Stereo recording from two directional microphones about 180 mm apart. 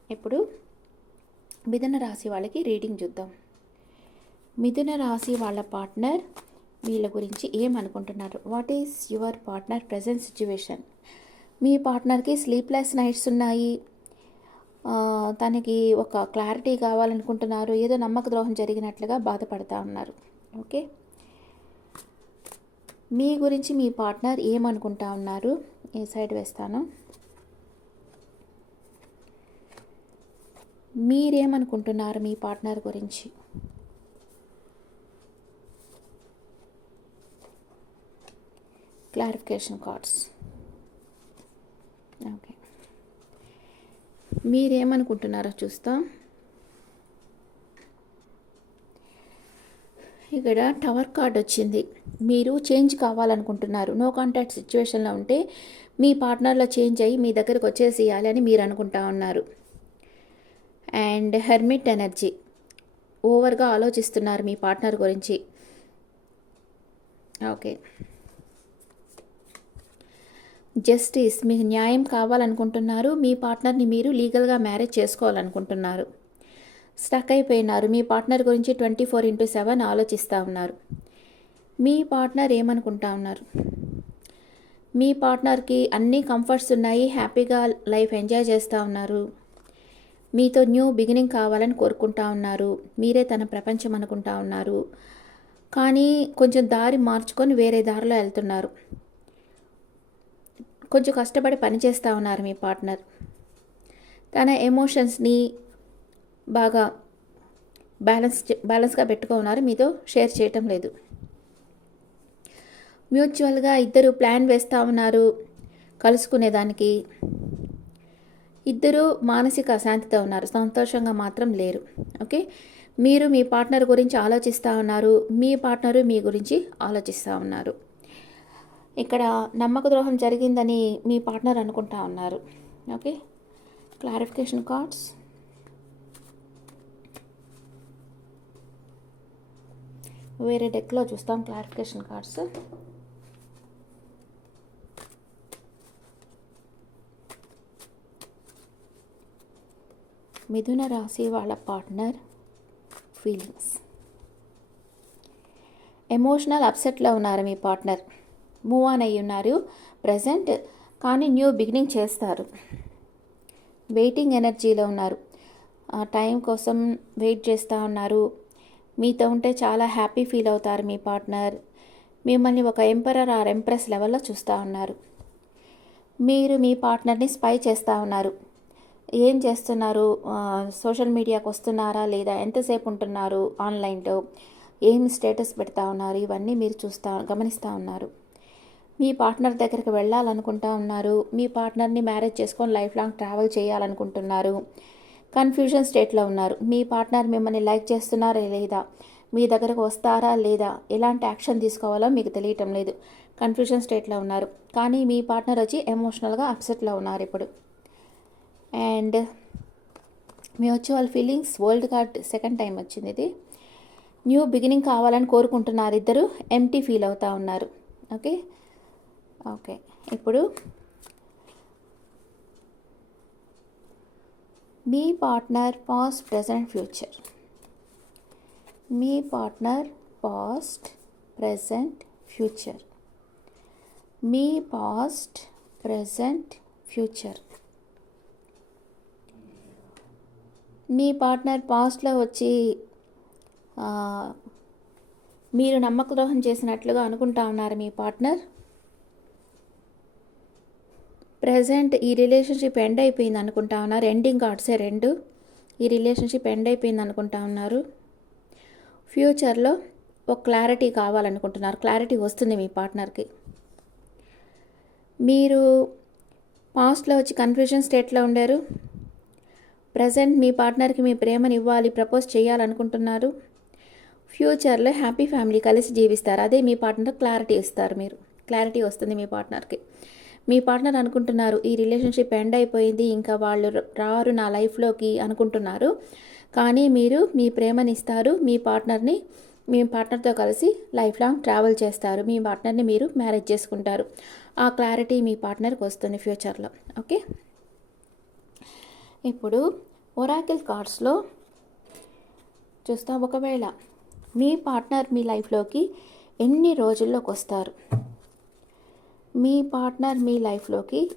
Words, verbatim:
ఇప్పుడు మిథున రాశి వాళ్ళకి రీడింగ్ చూద్దాం. మిథున రాశి వాళ్ళ పార్ట్నర్ వీళ్ళ గురించి ఏమనుకుంటున్నారు? What is your partner present situation? Me పార్ట్నర్కి sleepless nights ఉన్నాయి, తనకి ఒక క్లారిటీ కావాలనుకుంటున్నారు, ఏదో నమ్మక ద్రోహం జరిగినట్లుగా బాధపడతా ఉన్నారు. ఓకే, మీ గురించి మీ పార్ట్నర్ ఏమనుకుంటా ఉన్నారు? ఏ సైడ్ వేస్తాను. మీరేమనుకుంటున్నారు మీ పార్ట్నర్ గురించి? Clarification cards. ఓకే, మీరేమనుకుంటున్నారో చూస్తాం. ఇక్కడ టవర్ కార్డ్ వచ్చింది. మీరు చేంజ్ కావాలనుకుంటున్నారు. నో కాంటాక్ట్ సిచ్యువేషన్లో ఉంటే మీ పార్ట్నర్లో చేంజ్ అయ్యి మీ దగ్గరకు వచ్చేసేయాలి అని మీరు అనుకుంటా ఉన్నారు. అండ్ హెర్మిట్ ఎనర్జీ, ఓవర్గా ఆలోచిస్తున్నారు మీ పార్ట్నర్ గురించి. ఓకే, జస్టిస్, మీకు న్యాయం కావాలనుకుంటున్నారు. మీ పార్ట్నర్ని మీరు లీగల్గా మ్యారేజ్ చేసుకోవాలనుకుంటున్నారు. స్టక్ అయిపోయినారు. మీ పార్ట్నర్ గురించి ట్వంటీ ఫోర్ ఇంటూ సెవెన్ ఆలోచిస్తూ ఉన్నారు. మీ పార్ట్నర్ ఏమనుకుంటా ఉన్నారు? మీ పార్ట్నర్కి అన్ని కంఫర్ట్స్ ఉన్నాయి, హ్యాపీగా లైఫ్ ఎంజాయ్ చేస్తూ ఉన్నారు. మీతో న్యూ బిగినింగ్ కావాలని కోరుకుంటా ఉన్నారు. మీరే తన ప్రపంచం అనుకుంటా ఉన్నారు. కానీ కొంచెం దారి మార్చుకొని వేరే దారిలో వెళ్తున్నారు. కొంచెం కష్టపడి పనిచేస్తూ ఉన్నారు మీ పార్ట్నర్. తన ఎమోషన్స్ని బాగా బ్యాలెన్స్ బ్యాలెన్స్గా పెట్టుకున్నారు. మీతో షేర్ చేయటం లేదు. మ్యూచువల్గా ఇద్దరు ప్లాన్ వేస్తూ ఉన్నారు కలుసుకునేదానికి. ఇద్దరు మానసిక అశాంతితో ఉన్నారు, సంతోషంగా మాత్రం లేరు. ఓకే, మీరు మీ పార్ట్నర్ గురించి ఆలోచిస్తూ ఉన్నారు. మీ పార్ట్నరు మీ గురించి ఆలోచిస్తూ ఉన్నారు. ఇక్కడ నమ్మక ద్రోహం జరిగిందని మీ పార్ట్నర్ అనుకుంటా ఉన్నారు. Okay, clarification cards. వేరే డెక్లో చూస్తాం క్లారిఫికేషన్ కార్డ్స్. మిథున రాశి వాళ్ళ పార్ట్నర్ ఫీలింగ్స్. ఎమోషనల్ అప్సెట్లో ఉన్నారు మీ పార్ట్నర్. మూవ్ ఆన్ అయ్యి ఉన్నారు ప్రజెంట్, కానీ న్యూ బిగినింగ్ చేస్తారు. వెయిటింగ్ ఎనర్జీలో ఉన్నారు. ఆ టైం కోసం వెయిట్ చేస్తూ ఉన్నారు. మీతో ఉంటే చాలా హ్యాపీ ఫీల్ అవుతారు మీ పార్ట్నర్. మిమ్మల్ని ఒక ఎంపరర్ ఆర్ ఎంప్రెస్ లెవెల్లో చూస్తూ ఉన్నారు. మీరు మీ పార్ట్నర్ని స్పై చేస్తూ ఉన్నారు. ఏం చేస్తున్నారు, సోషల్ మీడియాకి వస్తున్నారా లేదా, ఎంతసేపు ఉంటున్నారు ఆన్లైన్లో, ఏం స్టేటస్ పెడతా ఉన్నారు, ఇవన్నీ మీరు చూస్తూ గమనిస్తూ ఉన్నారు. మీ పార్ట్నర్ దగ్గరికి వెళ్ళాలనుకుంటా ఉన్నారు. మీ పార్ట్నర్ని మ్యారేజ్ చేసుకొని లైఫ్ లాంగ్ ట్రావెల్ చేయాలనుకుంటున్నారు. కన్ఫ్యూజన్ స్టేట్లో ఉన్నారు. మీ పార్ట్నర్ మిమ్మల్ని లైక్ చేస్తున్నారా లేదా, మీ దగ్గరకు వస్తారా లేదా, ఎలాంటి యాక్షన్ తీసుకోవాలో మీకు తెలియటం లేదు. కన్ఫ్యూజన్ స్టేట్లో ఉన్నారు. కానీ మీ పార్ట్నర్ వచ్చి ఎమోషనల్గా అప్సెట్లో ఉన్నారు ఇప్పుడు. And mutual feelings world card second time వచ్చింది. ఇది న్యూ బిగినింగ్ కావాలని కోరుకుంటున్నారు. ఇద్దరు ఎంటీ ఫీల్ అవుతూ ఉన్నారు. ఓకే ఓకే ఇప్పుడు మీ పార్ట్నర్ పాస్ట్, ప్రెజెంట్, ఫ్యూచర్. మీ పార్ట్నర్ పాస్ట్, ప్రెజెంట్, ఫ్యూచర్. మీ పాస్ట్, ప్రెజెంట్, ఫ్యూచర్. మీ పార్ట్నర్ పాస్ట్లో వచ్చి మీరు నమ్మక ద్రోహం చేసినట్లుగా అనుకుంటా ఉన్నారు మీ పార్ట్నర్. ప్రెజెంట్ ఈ రిలేషన్షిప్ ఎండ్ అయిపోయింది అనుకుంటా ఉన్నారు. ఎండింగ్ కార్డ్సే రెండు. ఈ రిలేషన్షిప్ ఎండ్ అయిపోయింది అనుకుంటా ఉన్నారు. ఫ్యూచర్లో ఒక క్లారిటీ కావాలనుకుంటున్నారు. క్లారిటీ వస్తుంది మీ పార్ట్నర్కి. మీరు పాస్ట్లో వచ్చి కన్ఫ్యూజన్ స్టేట్లో ఉండారు. ప్రజెంట్ మీ పార్ట్నర్కి మీ ప్రేమని ఇవ్వాలి, ప్రపోజ్ చేయాలనుకుంటున్నారు. ఫ్యూచర్లో హ్యాపీ ఫ్యామిలీ కలిసి జీవిస్తారు. అదే మీ పార్ట్నర్ క్లారిటీ ఇస్తారు. మీరు క్లారిటీ వస్తుంది మీ పార్ట్నర్కి. మీ పార్ట్నర్ అనుకుంటున్నారు ఈ రిలేషన్షిప్ ఎండ్ అయిపోయింది, ఇంకా వాళ్ళు రారు నా లైఫ్లోకి అనుకుంటున్నారు. కానీ మీరు మీ ప్రేమని ఇస్తారు. మీ పార్ట్నర్ని మీ పార్ట్నర్తో కలిసి లైఫ్ లాంగ్ ట్రావెల్ చేస్తారు. మీ పార్ట్నర్ని మీరు మ్యారేజ్ చేసుకుంటారు. ఆ క్లారిటీ మీ పార్ట్నర్కి వస్తుంది ఫ్యూచర్లో. ఓకే, ఇప్పుడు ఒరాకిల్ కార్డ్స్లో చూస్తాం. ఒకవేళ మీ పార్ట్నర్ మీ లైఫ్లోకి ఎన్ని రోజుల్లోకి వస్తారు, మీ పార్ట్నర్ మీ లైఫ్లోకి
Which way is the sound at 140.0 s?
35° left (ahead or behind).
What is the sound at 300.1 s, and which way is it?
Speech, 25° left (ahead or behind).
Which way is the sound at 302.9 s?
25° left (ahead or behind).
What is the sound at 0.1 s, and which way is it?
Speech, 5° left (ahead or behind).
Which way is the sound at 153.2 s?
25° left (ahead or behind).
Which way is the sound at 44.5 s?
40° left (ahead or behind).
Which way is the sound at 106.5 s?
40° left (ahead or behind).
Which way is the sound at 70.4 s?
40° left (ahead or behind).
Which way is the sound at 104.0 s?
40° left (ahead or behind).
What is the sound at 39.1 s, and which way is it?
Speech, 25° left (ahead or behind).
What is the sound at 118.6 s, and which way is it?
Speech, 40° left (ahead or behind).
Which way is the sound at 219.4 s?
20° left (ahead or behind).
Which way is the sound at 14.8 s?
25° left (ahead or behind).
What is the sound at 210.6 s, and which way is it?
A woman's voice, 20° left (ahead or behind).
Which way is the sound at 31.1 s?
30° left (ahead or behind).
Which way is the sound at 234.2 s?
20° left (ahead or behind).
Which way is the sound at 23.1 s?
15° left (ahead or behind).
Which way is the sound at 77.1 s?
30° left (ahead or behind).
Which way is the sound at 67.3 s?
50° left (ahead or behind).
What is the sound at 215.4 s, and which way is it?
Speech, 20° left (ahead or behind).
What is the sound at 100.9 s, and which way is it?
Speech, 45° left (ahead or behind).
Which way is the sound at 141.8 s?
Centre (ahead or behind).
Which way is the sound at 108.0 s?
40° left (ahead or behind).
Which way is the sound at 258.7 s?
35° left (ahead or behind).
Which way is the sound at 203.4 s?
35° left (ahead or behind).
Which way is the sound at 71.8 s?
30° left (ahead or behind).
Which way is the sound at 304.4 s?
5° left (ahead or behind).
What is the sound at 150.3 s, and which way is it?
A woman's voice, 30° left (ahead or behind).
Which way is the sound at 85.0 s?
35° left (ahead or behind).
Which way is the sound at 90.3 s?
40° left (ahead or behind).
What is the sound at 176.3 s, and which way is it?
A woman's voice, 20° left (ahead or behind).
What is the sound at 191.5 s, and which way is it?
A woman's voice, 30° left (ahead or behind).